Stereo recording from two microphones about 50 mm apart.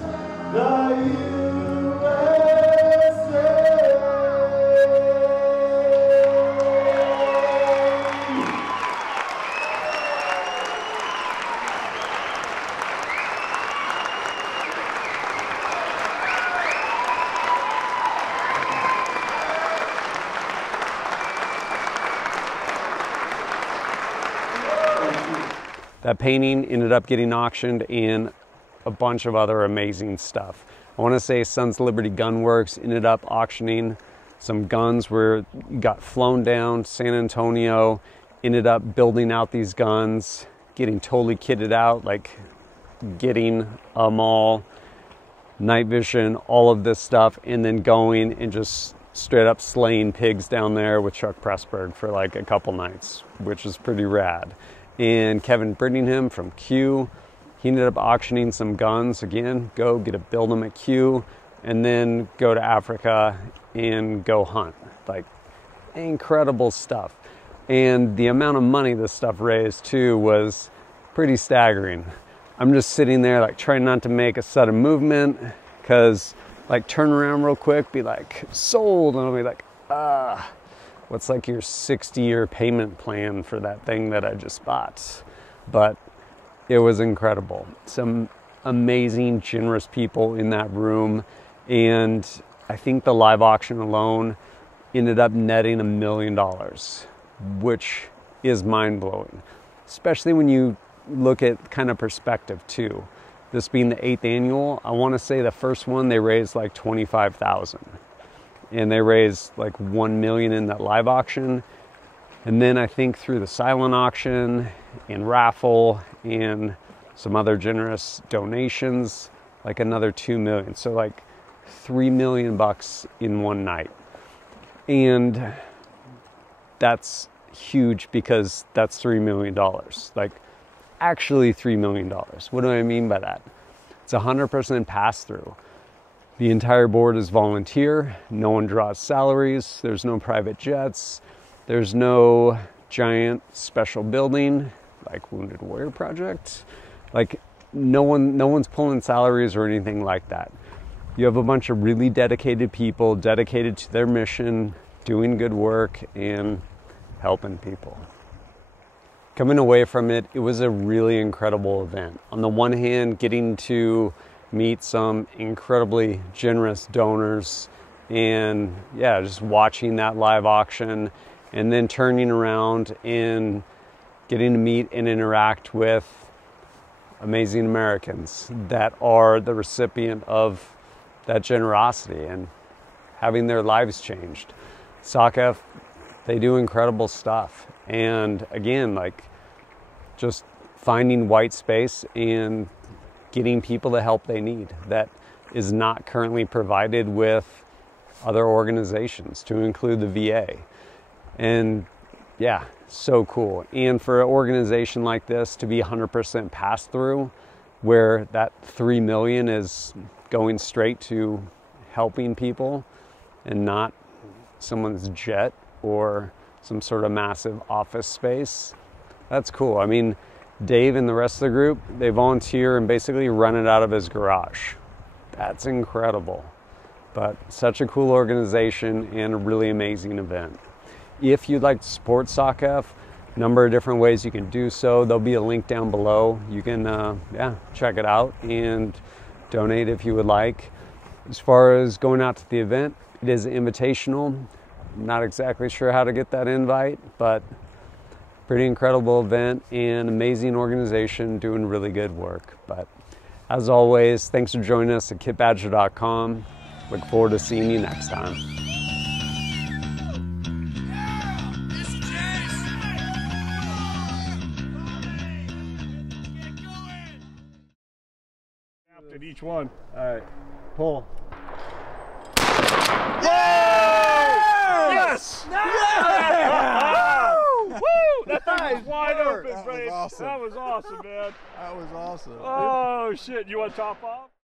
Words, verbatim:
That painting ended up getting auctioned and a bunch of other amazing stuff. I want to say Sons of Liberty Gun Works ended up auctioning some guns where you got flown down. San Antonio ended up building out these guns, getting totally kitted out, like getting them all, night vision, all of this stuff, and then going and just straight up slaying pigs down there with Chuck Pressburg for like a couple nights, which is pretty rad. And Kevin Brittingham from Q, he ended up auctioning some guns. Again, go get a build them at Q, and then go to Africa and go hunt. Like, incredible stuff. And the amount of money this stuff raised too was pretty staggering. I'm just sitting there like trying not to make a sudden movement, because like turn around real quick, be like sold, and I'll be like, ah. What's like your sixty year payment plan for that thing that I just bought? But it was incredible. Some amazing, generous people in that room. And I think the live auction alone ended up netting a million dollars, which is mind blowing, especially when you look at kind of perspective too. This being the eighth annual, I want to say the first one, they raised like twenty-five thousand. And they raised like one million in that live auction. And then I think through the silent auction and raffle and some other generous donations, like another two million. So like three million bucks in one night. And that's huge, because that's three million dollars. Like actually three million dollars. What do I mean by that? It's a hundred percent pass through. The entire board is volunteer. No one draws salaries. There's no private jets. There's no giant special building like Wounded Warrior Project. Like no one, no one's pulling salaries or anything like that. You have a bunch of really dedicated people, dedicated to their mission, doing good work and helping people. Coming away from it, it was a really incredible event. On the one hand, getting to meet some incredibly generous donors, and yeah, just watching that live auction, and then turning around and getting to meet and interact with amazing Americans that are the recipient of that generosity and having their lives changed. S O C F, they do incredible stuff. And again, like just finding white space and getting people the help they need that is not currently provided with other organizations, to include the V A. And yeah, so cool. And for an organization like this to be one hundred percent pass through, where that three million is going straight to helping people and not someone's jet or some sort of massive office space, that's cool. I mean, Dave and the rest of the group, they volunteer and basically run it out of his garage. That's incredible. But such a cool organization and a really amazing event. If you'd like to support S O C F, a number of different ways you can do so. There'll be a link down below. You can uh, yeah, check it out and donate if you would like. As far as going out to the event, it is invitational. I'm not exactly sure how to get that invite, but pretty incredible event and amazing organization doing really good work. But as always, thanks for joining us at kit badger dot com. Look forward to seeing you next time. Each one. All right. Pull. Yay! Yes! Yeah! Woo! That thing was wide open, That was awesome. That was awesome, man. That was awesome. Oh, shit. You want to top off?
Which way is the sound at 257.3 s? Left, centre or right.
Left.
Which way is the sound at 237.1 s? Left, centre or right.
Left.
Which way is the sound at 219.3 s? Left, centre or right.
Left.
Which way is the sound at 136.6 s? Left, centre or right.
Centre.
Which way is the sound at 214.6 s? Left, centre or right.
Left.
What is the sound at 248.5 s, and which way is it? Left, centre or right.
Speech, left.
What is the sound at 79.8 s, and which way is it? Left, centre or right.
Speech, centre.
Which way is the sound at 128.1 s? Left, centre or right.
Left.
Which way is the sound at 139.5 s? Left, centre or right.
Centre.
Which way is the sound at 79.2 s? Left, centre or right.
Centre.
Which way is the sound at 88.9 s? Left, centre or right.
Left.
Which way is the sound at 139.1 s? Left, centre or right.
Centre.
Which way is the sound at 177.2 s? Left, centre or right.
Left.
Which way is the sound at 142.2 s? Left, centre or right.
Centre.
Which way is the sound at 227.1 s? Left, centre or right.
Left.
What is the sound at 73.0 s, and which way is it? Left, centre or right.
Speech, left.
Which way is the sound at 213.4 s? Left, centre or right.
Centre.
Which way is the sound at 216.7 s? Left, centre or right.
Left.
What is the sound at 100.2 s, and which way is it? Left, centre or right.
Speech, left.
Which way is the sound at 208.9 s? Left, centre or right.
Centre.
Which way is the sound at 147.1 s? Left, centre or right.
Centre.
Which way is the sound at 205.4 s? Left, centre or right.
Left.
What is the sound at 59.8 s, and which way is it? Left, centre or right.
Speech, left.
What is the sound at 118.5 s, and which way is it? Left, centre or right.
Speech, left.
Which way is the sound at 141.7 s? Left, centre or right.
Centre.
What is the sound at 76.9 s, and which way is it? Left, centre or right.
Speech, centre.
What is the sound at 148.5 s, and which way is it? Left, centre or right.
Speech, left.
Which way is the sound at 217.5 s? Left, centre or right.
Centre.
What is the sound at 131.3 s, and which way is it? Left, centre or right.
Speech, centre.